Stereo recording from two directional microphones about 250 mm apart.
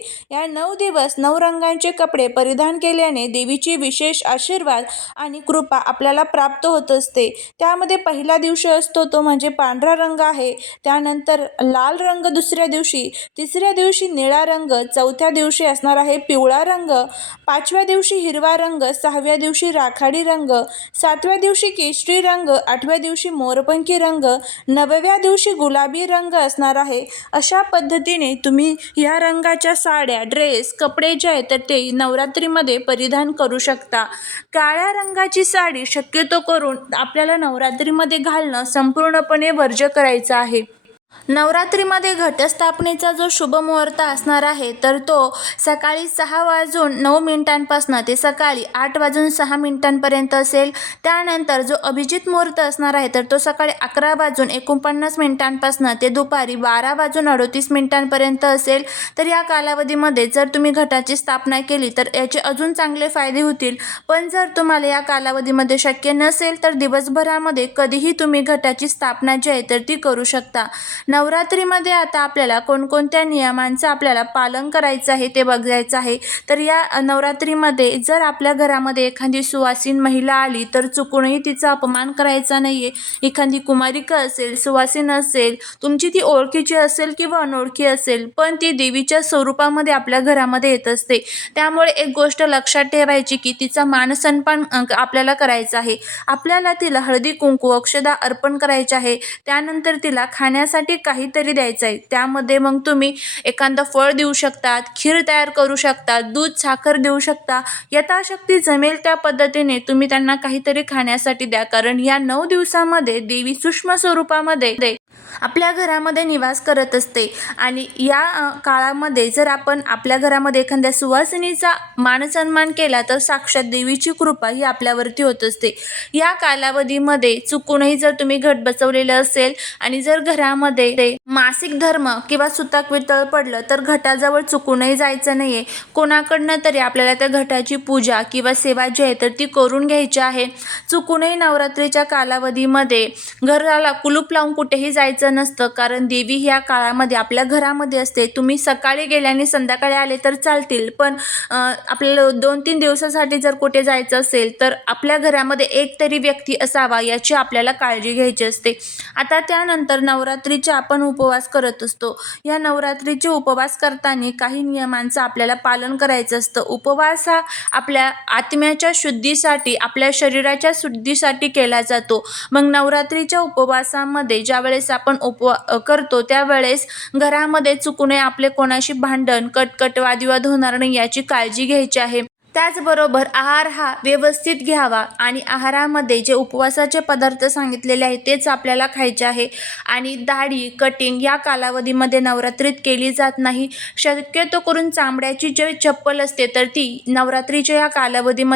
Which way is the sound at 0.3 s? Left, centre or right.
Left.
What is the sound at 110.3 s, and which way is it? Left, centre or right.
A woman's voice, centre.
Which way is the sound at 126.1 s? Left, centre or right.
Centre.